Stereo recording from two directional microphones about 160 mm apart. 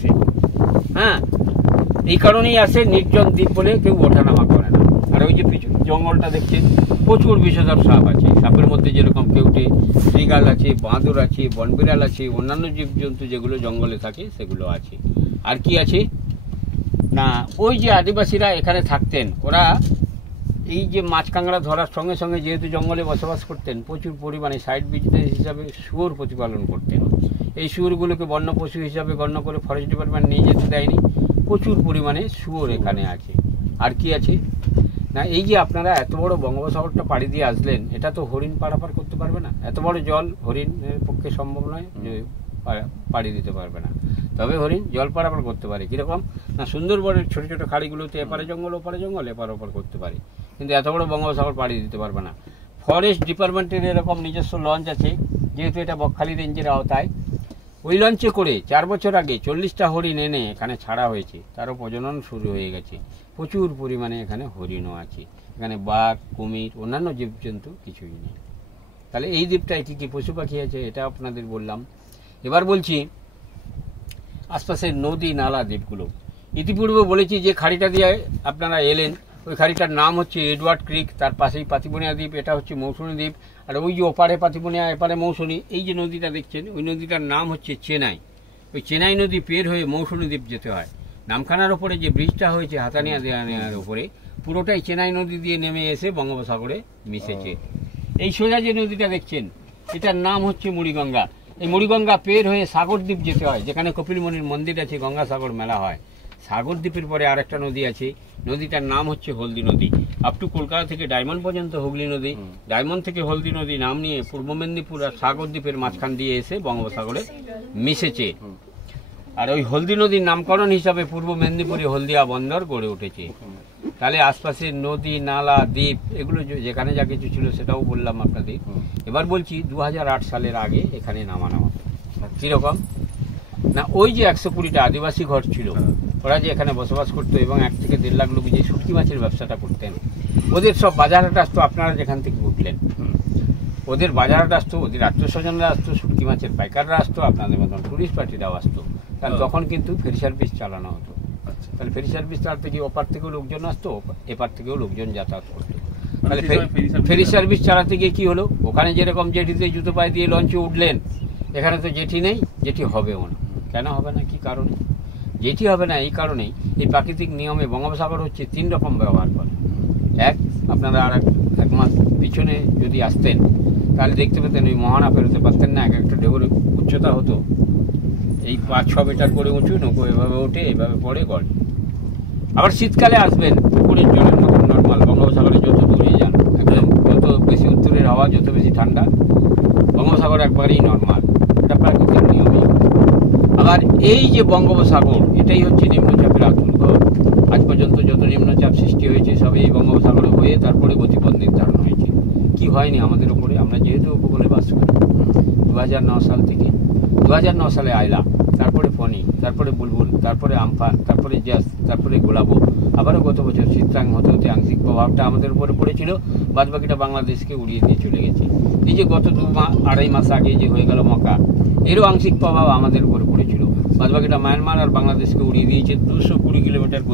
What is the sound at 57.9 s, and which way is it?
Speech, 20° right (ahead or behind).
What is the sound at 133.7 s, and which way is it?
Speech, 20° right (ahead or behind).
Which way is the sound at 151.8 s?
25° right (ahead or behind).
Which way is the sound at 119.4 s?
25° right (ahead or behind).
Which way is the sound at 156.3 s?
25° right (ahead or behind).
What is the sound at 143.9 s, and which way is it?
Speech, 20° right (ahead or behind).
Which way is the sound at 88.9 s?
65° right (ahead or behind).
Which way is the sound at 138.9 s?
20° right (ahead or behind).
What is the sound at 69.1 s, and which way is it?
Speech, 20° right (ahead or behind).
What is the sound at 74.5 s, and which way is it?
Speech, 20° right (ahead or behind).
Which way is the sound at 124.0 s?
25° right (ahead or behind).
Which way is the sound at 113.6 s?
25° right (ahead or behind).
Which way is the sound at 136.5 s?
20° right (ahead or behind).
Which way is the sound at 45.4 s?
20° right (ahead or behind).